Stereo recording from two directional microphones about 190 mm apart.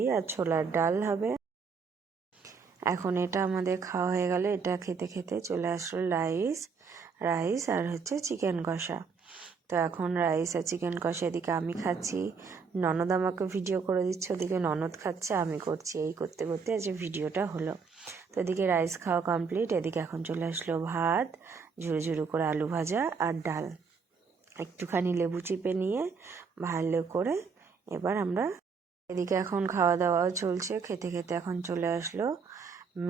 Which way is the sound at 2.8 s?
15° right (ahead or behind).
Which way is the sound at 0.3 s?
10° right (ahead or behind).